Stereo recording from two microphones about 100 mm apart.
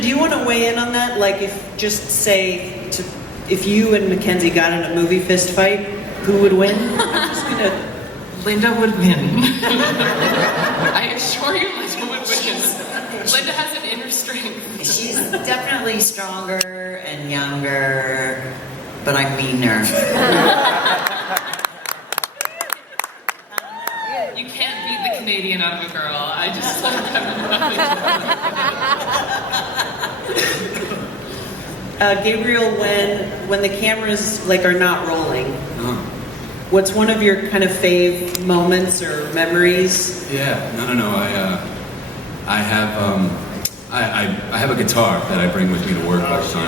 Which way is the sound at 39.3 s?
15° left (ahead or behind).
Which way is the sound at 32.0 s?
20° left (ahead or behind).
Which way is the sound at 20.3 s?
15° left (ahead or behind).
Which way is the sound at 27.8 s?
20° right (ahead or behind).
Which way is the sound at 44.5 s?
15° left (ahead or behind).